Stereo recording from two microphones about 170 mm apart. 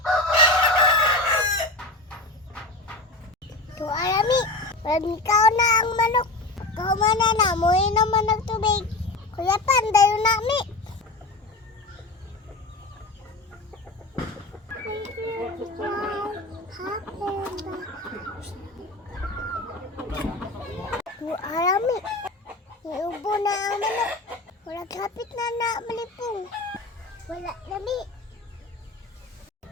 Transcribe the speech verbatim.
To Arami, pag ikaw na ang manok, ikaw mananamoy naman ng tubig. Kuya Pandayo na mi. To Arami, iubo na ang manok. Wala kapit na na malipong. Wala na mi.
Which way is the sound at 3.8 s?
20° left (ahead or behind).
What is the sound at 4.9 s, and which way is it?
Speech, 25° left (ahead or behind).